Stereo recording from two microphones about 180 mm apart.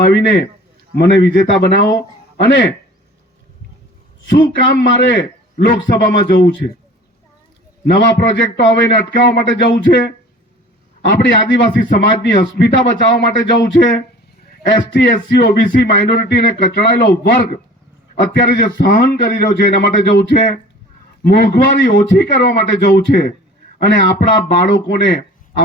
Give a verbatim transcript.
આવીને મને વિજેતા બનાવો અને શું કામ મારે લોકસભામાં જવું છે, નવા પ્રોજેક્ટો આવે એને અટકાવવા માટે જવું છે, આપણી આદિવાસી સમાજની અસ્મિતા બચાવવા માટે જવું છે, એસટી એસસી ઓબીસી માઇનોરિટી અને કચડાયેલો વર્ગ અત્યારે જે સહન કરી રહ્યો છે એના માટે જવું છે, મોંઘવારી ઓછી કરવા માટે જવું છે અને આપણા બાળકોને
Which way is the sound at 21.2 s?
65° left (ahead or behind).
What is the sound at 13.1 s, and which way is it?
Speech, 70° left (ahead or behind).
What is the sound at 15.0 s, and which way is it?
Speech, 55° left (ahead or behind).